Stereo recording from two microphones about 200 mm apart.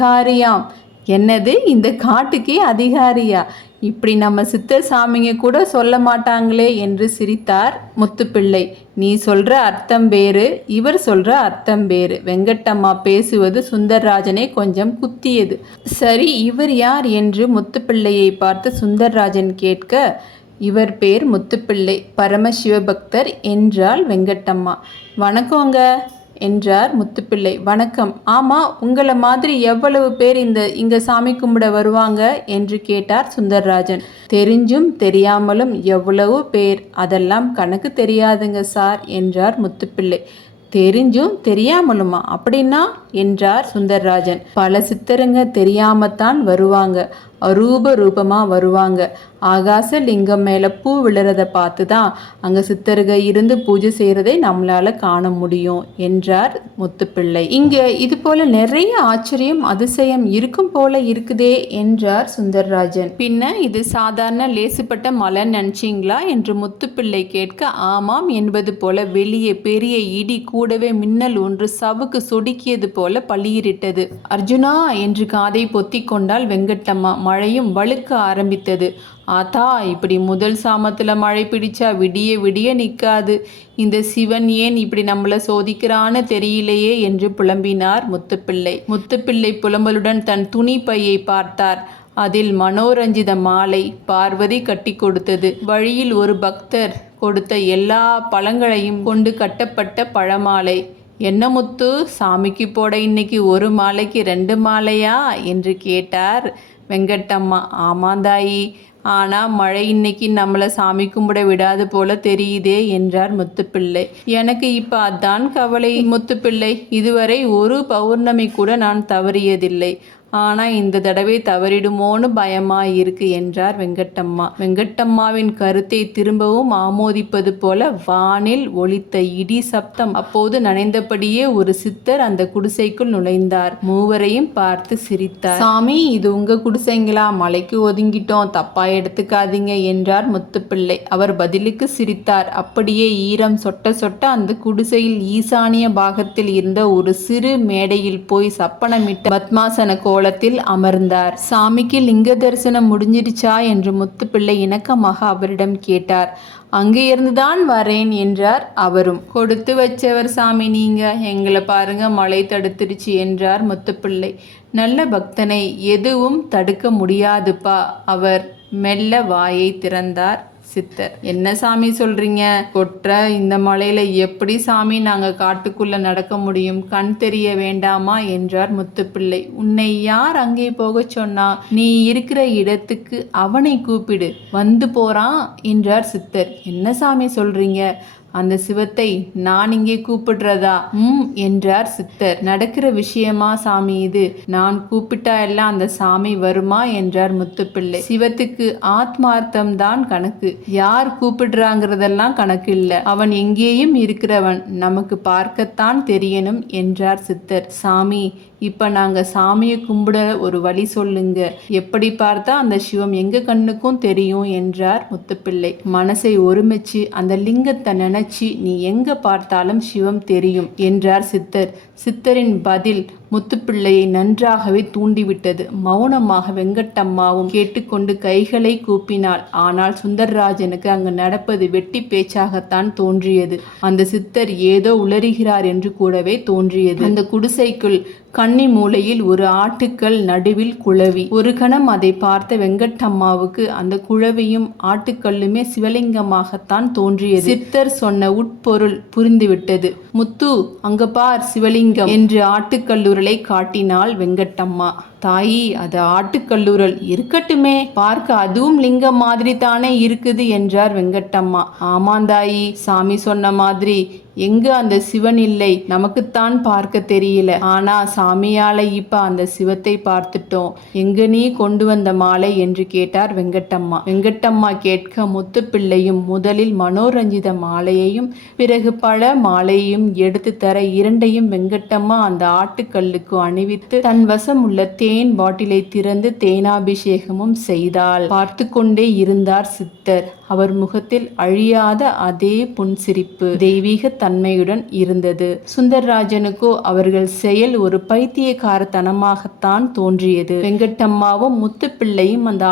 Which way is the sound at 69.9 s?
35° left (ahead or behind).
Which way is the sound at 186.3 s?
35° left (ahead or behind).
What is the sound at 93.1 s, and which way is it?
A woman's voice, 35° left (ahead or behind).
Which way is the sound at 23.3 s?
25° left (ahead or behind).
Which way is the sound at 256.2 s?
35° left (ahead or behind).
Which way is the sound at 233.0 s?
40° left (ahead or behind).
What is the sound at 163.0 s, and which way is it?
Speech, 40° left (ahead or behind).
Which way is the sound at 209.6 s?
35° left (ahead or behind).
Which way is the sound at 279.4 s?
40° left (ahead or behind).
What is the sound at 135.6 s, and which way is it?
A woman's voice, 25° left (ahead or behind).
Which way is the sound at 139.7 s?
30° left (ahead or behind).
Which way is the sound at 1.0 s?
35° left (ahead or behind).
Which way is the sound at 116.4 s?
40° left (ahead or behind).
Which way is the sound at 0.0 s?
20° left (ahead or behind).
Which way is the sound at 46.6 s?
25° left (ahead or behind).